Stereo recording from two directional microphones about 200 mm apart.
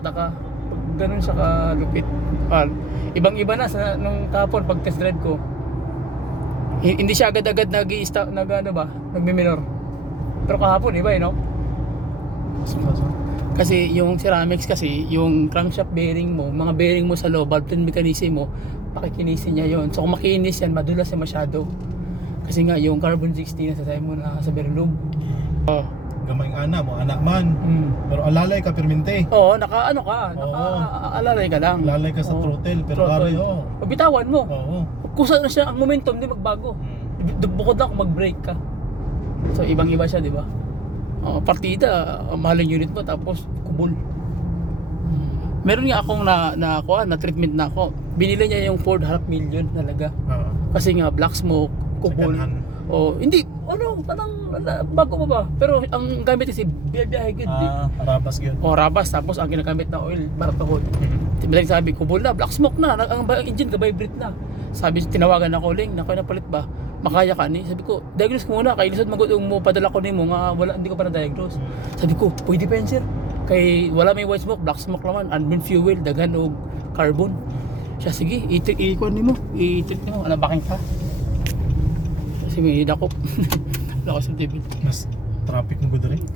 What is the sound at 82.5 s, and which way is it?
Speech, 45° right (ahead or behind).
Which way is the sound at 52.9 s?
55° right (ahead or behind).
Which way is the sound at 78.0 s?
55° right (ahead or behind).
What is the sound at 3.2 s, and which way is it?
Speech, 50° right (ahead or behind).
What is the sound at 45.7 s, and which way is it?
A man's voice, 25° right (ahead or behind).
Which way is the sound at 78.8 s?
30° right (ahead or behind).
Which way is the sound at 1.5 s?
55° right (ahead or behind).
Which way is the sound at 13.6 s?
45° right (ahead or behind).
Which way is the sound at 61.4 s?
55° right (ahead or behind).